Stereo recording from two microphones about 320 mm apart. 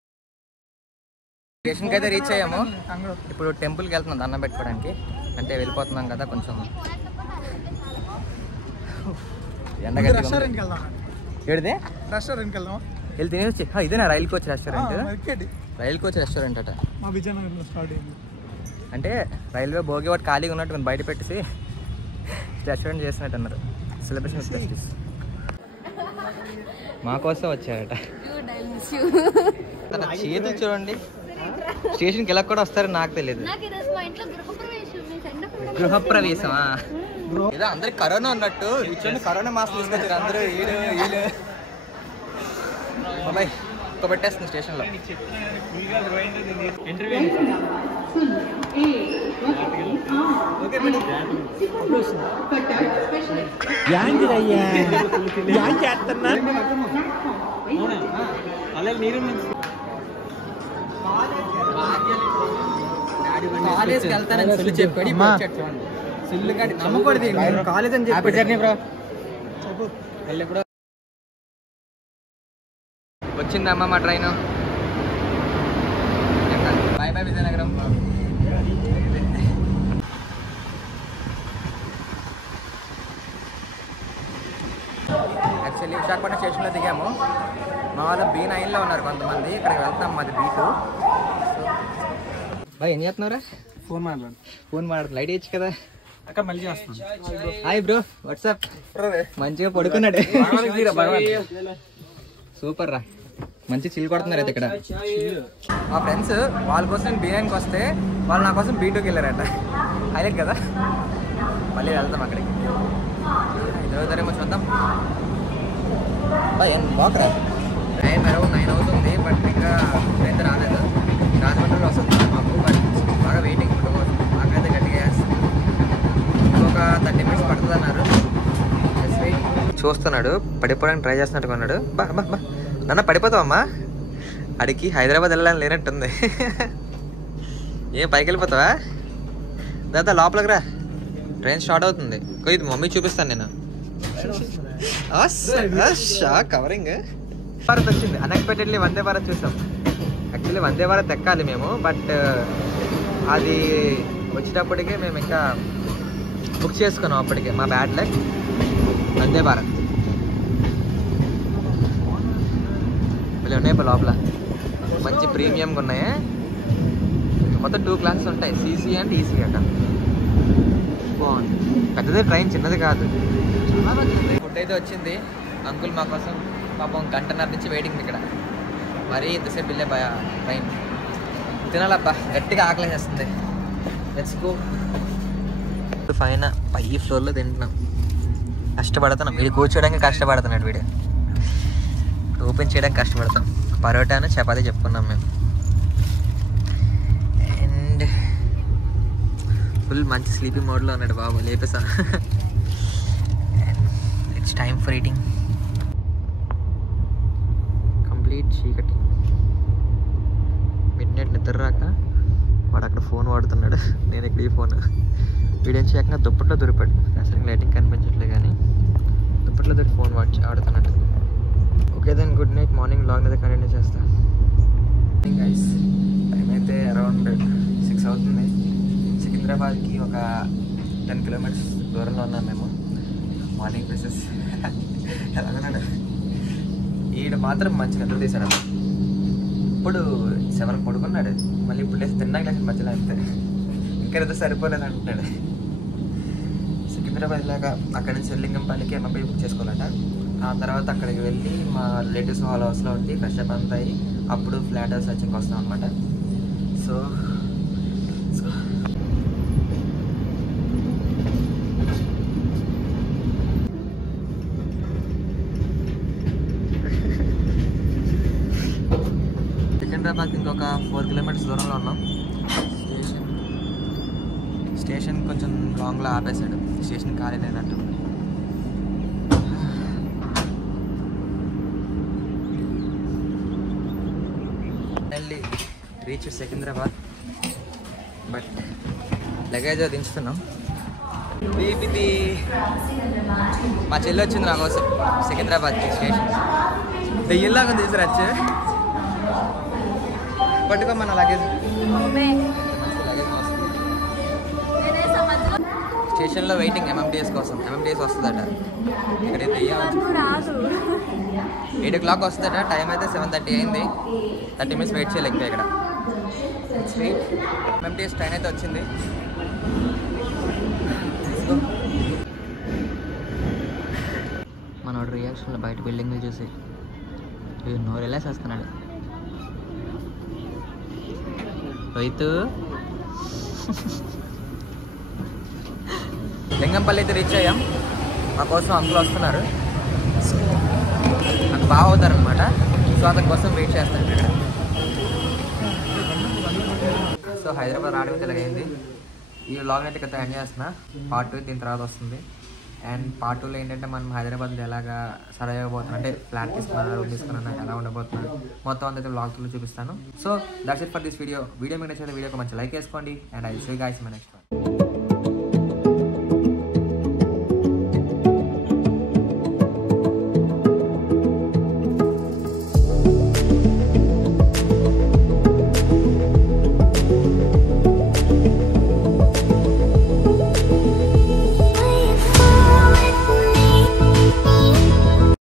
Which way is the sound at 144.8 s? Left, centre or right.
Right.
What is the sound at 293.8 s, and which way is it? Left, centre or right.
Speech, centre.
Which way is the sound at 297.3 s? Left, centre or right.
Centre.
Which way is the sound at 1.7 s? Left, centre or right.
Centre.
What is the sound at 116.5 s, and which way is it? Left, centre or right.
Speech, right.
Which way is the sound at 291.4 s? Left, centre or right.
Centre.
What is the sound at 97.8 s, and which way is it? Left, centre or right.
Speech, centre.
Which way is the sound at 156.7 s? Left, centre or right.
Centre.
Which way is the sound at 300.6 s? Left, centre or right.
Centre.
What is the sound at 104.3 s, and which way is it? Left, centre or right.
Speech, centre.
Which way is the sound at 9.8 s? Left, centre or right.
Centre.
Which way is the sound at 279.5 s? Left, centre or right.
Centre.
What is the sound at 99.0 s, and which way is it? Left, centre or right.
Speech, centre.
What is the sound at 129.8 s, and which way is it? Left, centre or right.
Speech, centre.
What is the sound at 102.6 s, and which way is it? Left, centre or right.
Speech, centre.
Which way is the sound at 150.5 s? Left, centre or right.
Centre.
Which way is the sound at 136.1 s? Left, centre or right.
Centre.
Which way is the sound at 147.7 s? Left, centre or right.
Centre.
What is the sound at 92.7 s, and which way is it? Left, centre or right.
Speech, centre.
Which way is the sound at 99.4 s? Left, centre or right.
Centre.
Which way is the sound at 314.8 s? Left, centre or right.
Centre.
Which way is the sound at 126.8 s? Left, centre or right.
Centre.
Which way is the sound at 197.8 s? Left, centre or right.
Centre.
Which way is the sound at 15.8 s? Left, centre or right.
Centre.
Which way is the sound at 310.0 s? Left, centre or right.
Centre.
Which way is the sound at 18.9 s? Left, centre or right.
Centre.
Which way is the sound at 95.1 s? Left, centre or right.
Centre.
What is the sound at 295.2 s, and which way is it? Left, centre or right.
A woman's voice, centre.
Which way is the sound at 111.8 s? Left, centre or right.
Centre.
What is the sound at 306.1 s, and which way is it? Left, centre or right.
Speech, centre.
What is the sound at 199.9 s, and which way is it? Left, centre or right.
Speech, centre.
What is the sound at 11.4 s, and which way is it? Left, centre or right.
Speech, centre.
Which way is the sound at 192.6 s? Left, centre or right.
Centre.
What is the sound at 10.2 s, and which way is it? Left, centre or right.
A man's voice, centre.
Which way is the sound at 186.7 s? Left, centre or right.
Centre.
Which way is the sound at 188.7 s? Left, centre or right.
Centre.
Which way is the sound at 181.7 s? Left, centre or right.
Centre.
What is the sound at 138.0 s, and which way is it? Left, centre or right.
Speech, centre.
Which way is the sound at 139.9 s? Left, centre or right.
Centre.